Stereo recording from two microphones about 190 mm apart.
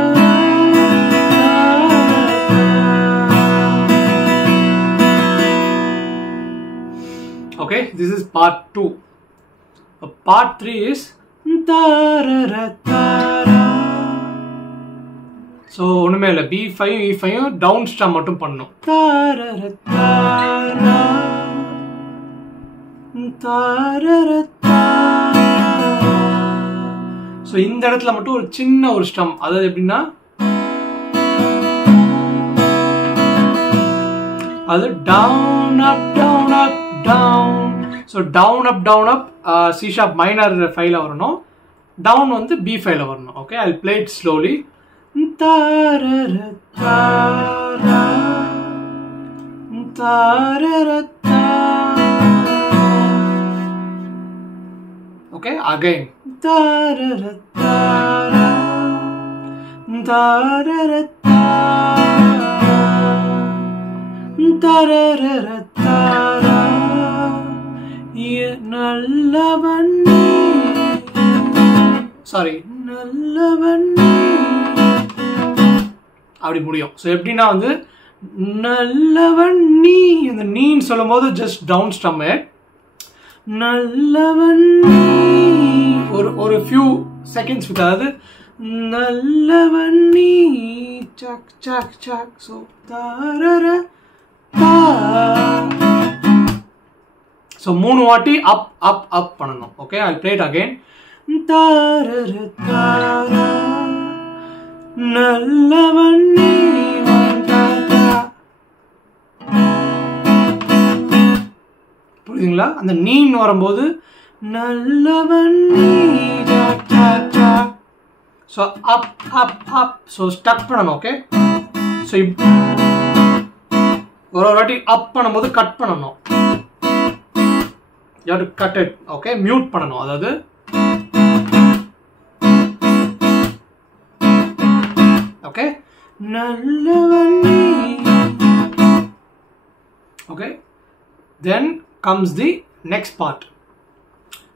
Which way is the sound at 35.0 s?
Centre (ahead or behind).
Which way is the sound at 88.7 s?
Centre (ahead or behind).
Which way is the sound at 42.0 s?
Centre (ahead or behind).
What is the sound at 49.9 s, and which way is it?
A man's voice, centre (ahead or behind).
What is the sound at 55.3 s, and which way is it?
A man's voice, centre (ahead or behind).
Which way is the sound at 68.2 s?
Centre (ahead or behind).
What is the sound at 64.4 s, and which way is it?
Music, centre (ahead or behind).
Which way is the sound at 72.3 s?
5° left (ahead or behind).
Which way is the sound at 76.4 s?
Centre (ahead or behind).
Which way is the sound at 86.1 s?
10° left (ahead or behind).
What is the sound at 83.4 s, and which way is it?
Speech, 5° left (ahead or behind).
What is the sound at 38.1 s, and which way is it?
Speech, 5° left (ahead or behind).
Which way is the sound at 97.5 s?
Centre (ahead or behind).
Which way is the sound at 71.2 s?
25° left (ahead or behind).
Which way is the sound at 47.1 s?
Centre (ahead or behind).